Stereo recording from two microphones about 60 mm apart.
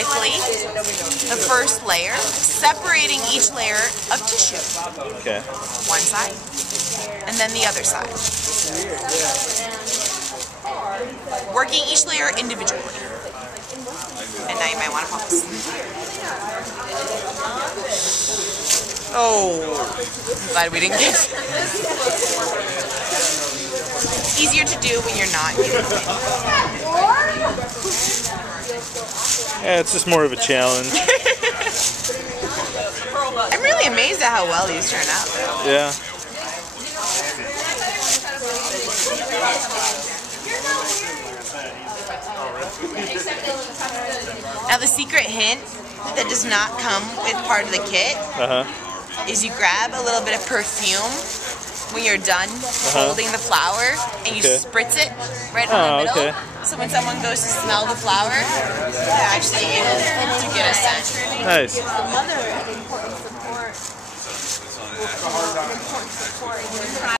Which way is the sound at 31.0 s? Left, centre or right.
Centre.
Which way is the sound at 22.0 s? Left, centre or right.
Centre.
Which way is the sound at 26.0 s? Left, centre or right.
Left.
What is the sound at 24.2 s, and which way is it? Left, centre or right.
Speech, centre.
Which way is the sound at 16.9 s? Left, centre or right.
Centre.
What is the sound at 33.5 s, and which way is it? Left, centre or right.
Speech, centre.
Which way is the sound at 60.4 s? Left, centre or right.
Centre.